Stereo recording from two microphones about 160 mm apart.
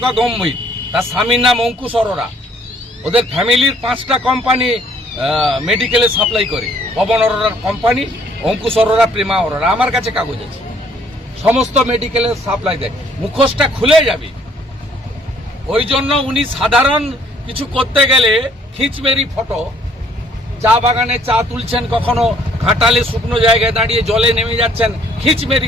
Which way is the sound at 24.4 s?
40° right (ahead or behind).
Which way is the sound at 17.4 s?
35° right (ahead or behind).